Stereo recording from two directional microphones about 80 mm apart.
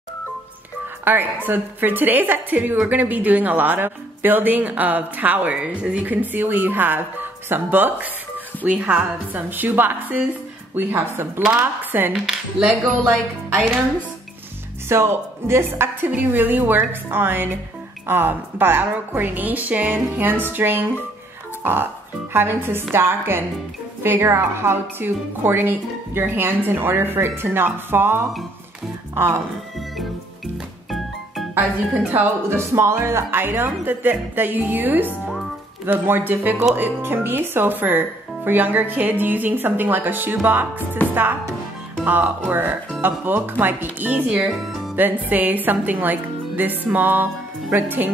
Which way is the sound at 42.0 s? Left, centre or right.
Right.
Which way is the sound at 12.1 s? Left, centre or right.
Centre.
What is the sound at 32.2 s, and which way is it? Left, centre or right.
Speech, right.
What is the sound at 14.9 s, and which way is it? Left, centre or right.
Speech, right.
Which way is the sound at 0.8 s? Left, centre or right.
Right.